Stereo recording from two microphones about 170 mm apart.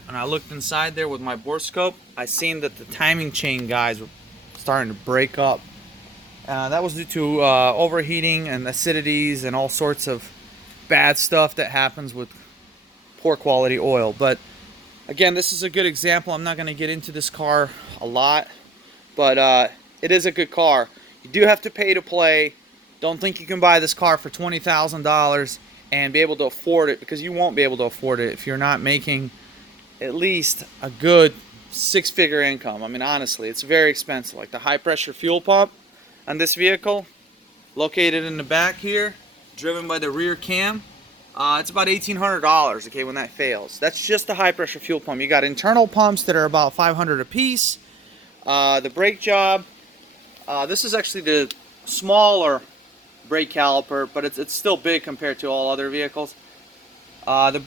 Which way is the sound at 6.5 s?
20° right (ahead or behind).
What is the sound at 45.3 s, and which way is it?
Speech, 20° right (ahead or behind).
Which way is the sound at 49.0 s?
10° right (ahead or behind).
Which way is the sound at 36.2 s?
15° right (ahead or behind).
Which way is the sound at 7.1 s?
10° right (ahead or behind).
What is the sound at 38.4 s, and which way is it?
Speech, centre (ahead or behind).